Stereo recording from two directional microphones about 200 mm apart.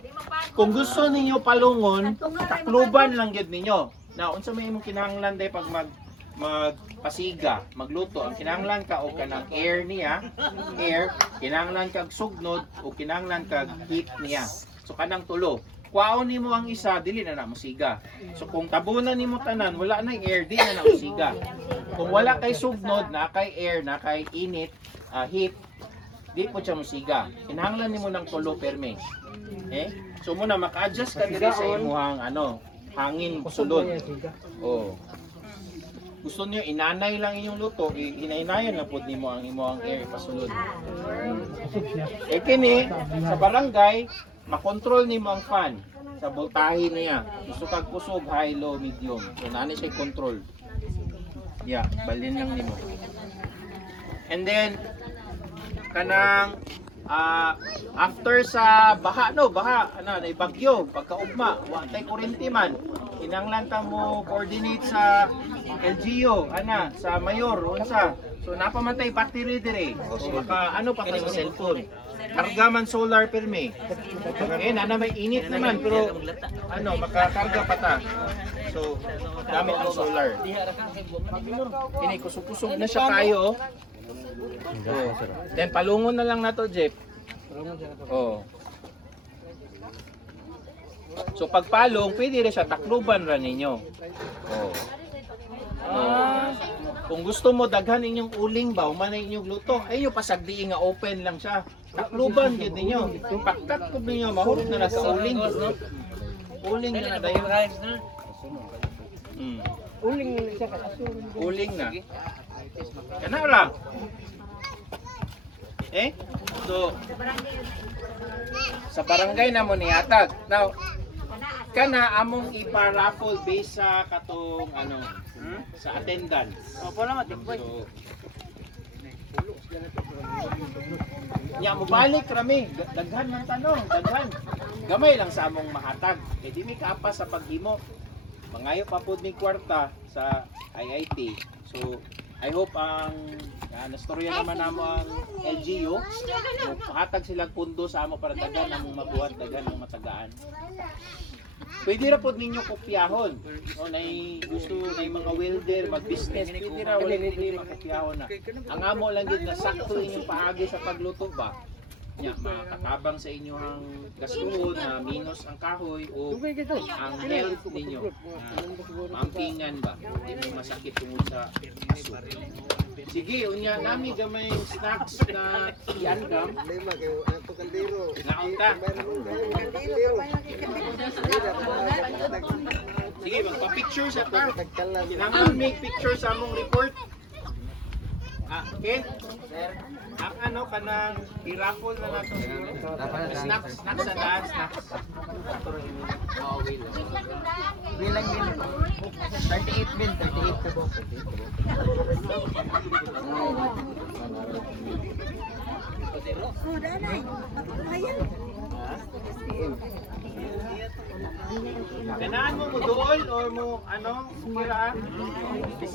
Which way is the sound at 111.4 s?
5° left (ahead or behind).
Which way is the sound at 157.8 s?
25° left (ahead or behind).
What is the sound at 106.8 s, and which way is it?
Speech, 5° left (ahead or behind).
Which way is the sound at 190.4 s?
20° right (ahead or behind).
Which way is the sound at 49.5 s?
20° right (ahead or behind).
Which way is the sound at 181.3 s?
50° right (ahead or behind).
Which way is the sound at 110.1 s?
45° right (ahead or behind).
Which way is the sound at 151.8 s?
20° left (ahead or behind).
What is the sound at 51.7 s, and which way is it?
Speech, 10° right (ahead or behind).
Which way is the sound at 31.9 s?
15° right (ahead or behind).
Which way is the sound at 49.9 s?
35° right (ahead or behind).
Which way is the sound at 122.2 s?
20° left (ahead or behind).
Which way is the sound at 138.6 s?
30° left (ahead or behind).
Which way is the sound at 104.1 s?
5° left (ahead or behind).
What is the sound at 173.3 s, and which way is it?
Speech, 25° left (ahead or behind).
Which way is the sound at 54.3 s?
Centre (ahead or behind).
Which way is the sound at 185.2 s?
20° left (ahead or behind).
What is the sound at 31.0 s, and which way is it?
Speech, 5° left (ahead or behind).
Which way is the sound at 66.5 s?
Centre (ahead or behind).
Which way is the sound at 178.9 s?
50° right (ahead or behind).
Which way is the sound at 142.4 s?
30° left (ahead or behind).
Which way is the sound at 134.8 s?
30° left (ahead or behind).